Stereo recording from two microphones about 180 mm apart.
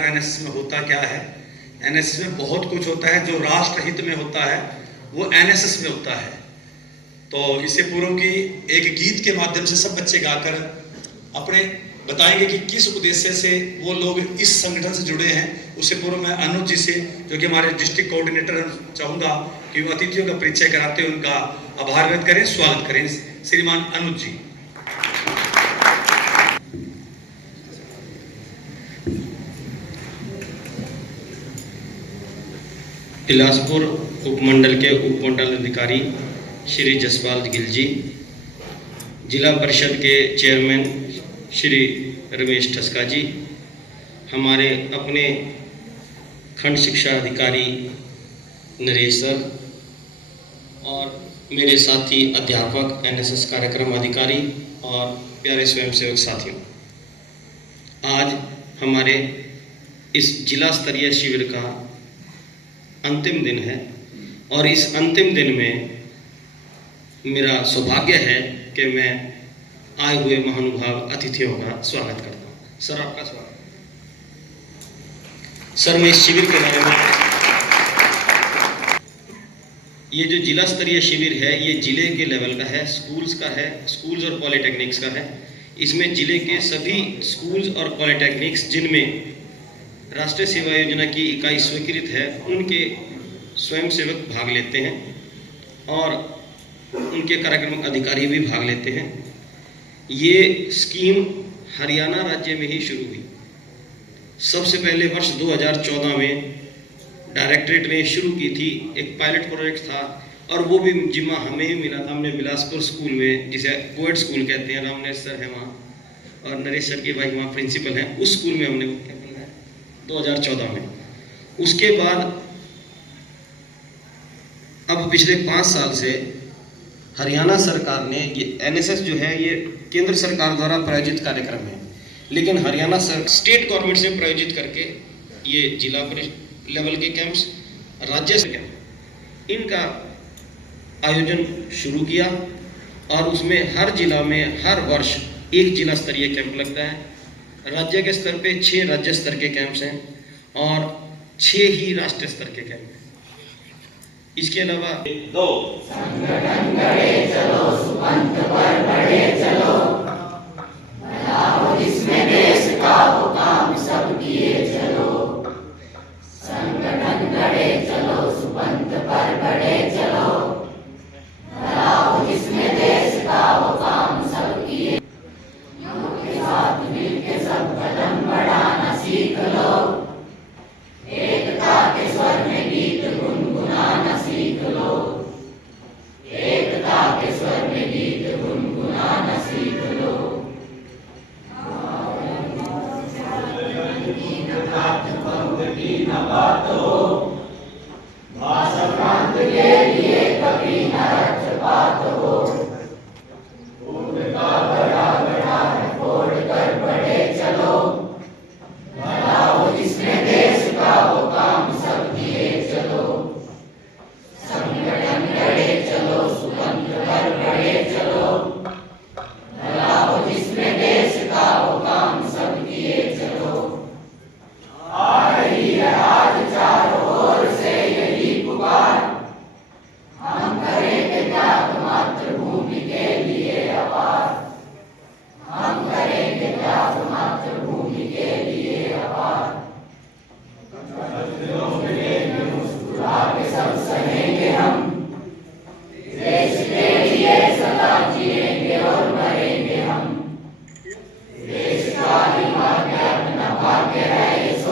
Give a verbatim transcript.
NSS में होता क्या है? एनएसएस में बहुत कुछ होता है जो राष्ट्र हित में होता है, वो एनएसएस में होता है। तो इससे पूर्व की एक गीत के माध्यम से सब बच्चे गाकर अपने बताएंगे कि किस उद्देश्य से वो लोग इस संगठन से जुड़े हैं। उससे पूर्व मैं अनुज जी से, जो कि हमारे डिस्ट्रिक्ट कोऑर्डिनेटर, चाहूँगा कि वो अतिथियों का परिचय कराते हुए उनका आभार व्यक्त करें, स्वागत करें। श्रीमान अनुज जी। बिलासपुर उपमंडल के उपमंडल अधिकारी श्री जसपाल गिल जी, जिला परिषद के चेयरमैन श्री रमेश ठस्का जी, हमारे अपने खंड शिक्षा अधिकारी नरेश सर और मेरे साथी अध्यापक, एनएसएस कार्यक्रम अधिकारी और प्यारे स्वयंसेवक साथियों, आज हमारे इस जिला स्तरीय शिविर का अंतिम दिन है और इस अंतिम दिन में मेरा सौभाग्य है कि मैं आए हुए महानुभाव अतिथियों का स्वागत करता हूँ। सर, आपका स्वागत। सर, मैं इस शिविर के बारे में, ये जो जिला स्तरीय शिविर है ये जिले के लेवल का है, स्कूल्स का है, स्कूल्स और पॉलिटेक्निक्स का है। इसमें जिले के सभी स्कूल्स और पॉलिटेक्निक्स जिनमें राष्ट्रीय सेवा योजना की इकाई स्वीकृत है, उनके स्वयंसेवक भाग लेते हैं और उनके कार्यक्रम अधिकारी भी भाग लेते हैं। ये स्कीम हरियाणा राज्य में ही शुरू हुई। सबसे पहले वर्ष दो हज़ार चौदह में डायरेक्टरेट ने शुरू की थी, एक पायलट प्रोजेक्ट था और वो भी जिम्मा हमें ही मिला था। हमने बिलासपुर स्कूल में, जिसे कोएड स्कूल कहते हैं, रामनरेश सर है वहाँ और नरेश सर के भाई वहाँ प्रिंसिपल हैं, उस स्कूल में हमने दो हज़ार चौदह में। उसके बाद अब पिछले पाँच साल से हरियाणा सरकार ने, ये एनएसएस जो है ये केंद्र सरकार द्वारा प्रायोजित कार्यक्रम है, लेकिन हरियाणा सर स्टेट गवर्नमेंट से प्रायोजित करके ये जिला लेवल के कैंप्स, राज्य से कैंप, इनका आयोजन शुरू किया और उसमें हर जिला में हर वर्ष एक जिला स्तरीय कैंप लगता है। राज्य के स्तर पे छः राज्य स्तर के कैंप्स हैं और छः ही राष्ट्रीय स्तर के कैंप हैं। इसके अलावा दो संगठन करे चलो, सुपंथ पर बढ़े चलो, इसमें देश का वो काम सब किए चलो। संगठन करे चलो, सुपंथ पर बढ़े चलो, इसमें देश का वो काम सब किए। साथ मिलके सब कदम बढ़ाना सीख लो, एकता के स्वर में गीत गुनगुनाना सीख लो, एकता के स्वर में गीत गुनगुनाना सीख लो। की न बात हो, भाषा प्रांत के लिए कभी न रक्षपात हो, का बड़ा बड़ा फोड़ कर बढ़े चलो, जिसमें देश का वो काम सब किए चलो। संगठन करे चलो, सुपंथ पर बढ़े चलो, जिसमें देश का वो काम सब किए चलो। आ रही है आज चारों ओर से यही पुकार, हम करेंगे त्याग मातृभूमि के लिए अपार, हम करेंगे त्याग मातृभूमि के लिए अपार। मुस्कुरा के सब सहेंगे हम, देश के लिए सदा जिएंगे और मरेंगे हम। देश का ही भाग्य अपना भाग्य है।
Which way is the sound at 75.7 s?
65° left (ahead or behind).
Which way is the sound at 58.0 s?
75° left (ahead or behind).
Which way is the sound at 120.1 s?
90° left.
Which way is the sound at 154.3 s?
90° left.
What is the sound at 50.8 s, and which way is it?
A man's voice, 45° left (ahead or behind).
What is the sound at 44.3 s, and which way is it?
A man's voice, 90° left.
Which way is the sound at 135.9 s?
50° left (ahead or behind).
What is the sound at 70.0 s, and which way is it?
A man's voice, 85° left.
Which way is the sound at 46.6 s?
75° left (ahead or behind).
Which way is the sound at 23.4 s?
70° left (ahead or behind).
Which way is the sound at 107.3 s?
90° left.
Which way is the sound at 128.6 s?
Centre (ahead or behind).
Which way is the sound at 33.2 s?
90° left.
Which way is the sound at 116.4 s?
90° left.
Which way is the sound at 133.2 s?
50° left (ahead or behind).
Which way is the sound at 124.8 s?
90° left.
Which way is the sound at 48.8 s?
55° left (ahead or behind).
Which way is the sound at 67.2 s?
90° left.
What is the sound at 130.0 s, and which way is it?
A man's voice, 15° right (ahead or behind).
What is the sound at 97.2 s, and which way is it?
A man's voice, 90° left.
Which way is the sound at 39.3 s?
80° left.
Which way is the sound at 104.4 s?
90° left.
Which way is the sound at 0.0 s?
75° left (ahead or behind).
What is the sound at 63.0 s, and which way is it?
A man's voice, 90° left.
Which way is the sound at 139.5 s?
90° left.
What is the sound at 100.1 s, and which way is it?
A man's voice, 90° left.